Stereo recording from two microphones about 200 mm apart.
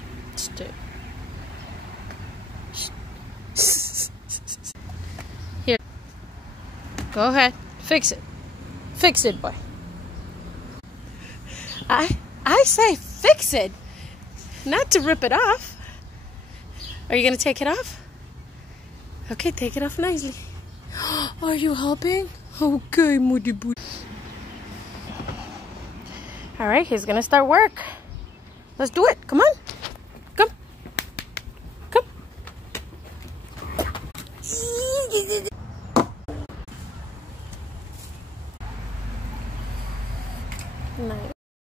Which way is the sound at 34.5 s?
15° left (ahead or behind).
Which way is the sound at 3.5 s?
15° right (ahead or behind).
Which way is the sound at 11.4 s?
5° left (ahead or behind).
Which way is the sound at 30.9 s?
55° left (ahead or behind).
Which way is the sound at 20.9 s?
15° left (ahead or behind).